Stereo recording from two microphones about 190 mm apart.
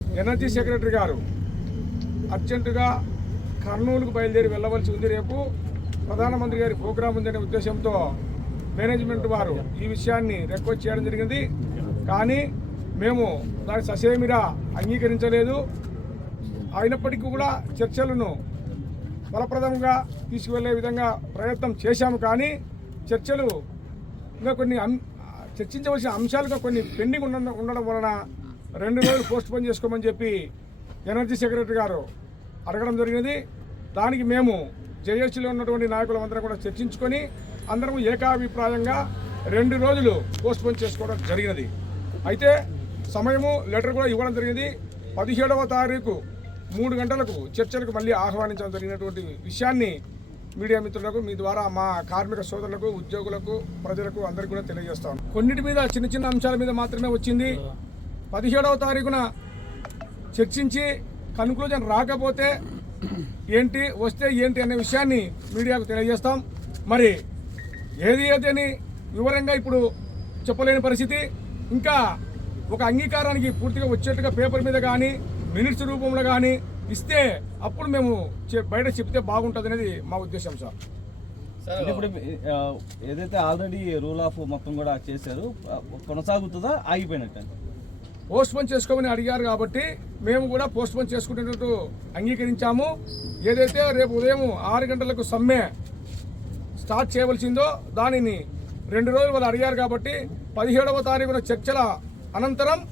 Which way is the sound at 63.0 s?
10° right (ahead or behind).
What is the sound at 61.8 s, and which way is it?
Speech, 10° left (ahead or behind).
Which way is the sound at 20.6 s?
5° left (ahead or behind).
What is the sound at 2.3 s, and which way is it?
A man's voice, centre (ahead or behind).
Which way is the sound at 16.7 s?
5° left (ahead or behind).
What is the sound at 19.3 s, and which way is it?
A man's voice, 5° left (ahead or behind).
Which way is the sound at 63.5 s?
10° left (ahead or behind).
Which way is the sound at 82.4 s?
35° left (ahead or behind).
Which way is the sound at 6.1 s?
Centre (ahead or behind).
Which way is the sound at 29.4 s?
5° left (ahead or behind).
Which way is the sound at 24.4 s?
5° left (ahead or behind).